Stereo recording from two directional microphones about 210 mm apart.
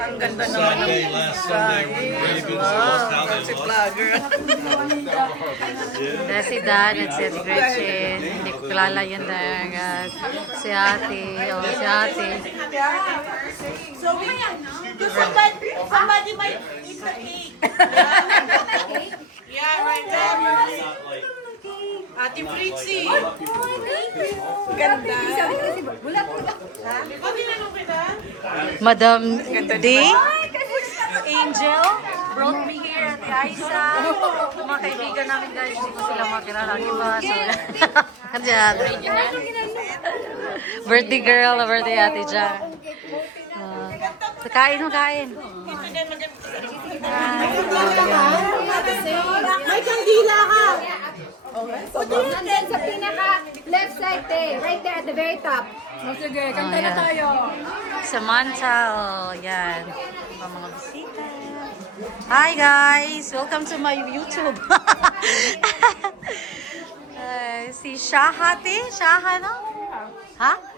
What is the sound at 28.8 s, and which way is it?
Speech, centre (ahead or behind).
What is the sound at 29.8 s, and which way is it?
Speech, centre (ahead or behind).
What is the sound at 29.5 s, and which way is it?
A woman's voice, 20° left (ahead or behind).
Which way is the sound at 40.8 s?
5° left (ahead or behind).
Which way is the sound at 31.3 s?
10° right (ahead or behind).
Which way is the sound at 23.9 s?
55° left (ahead or behind).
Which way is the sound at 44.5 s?
10° left (ahead or behind).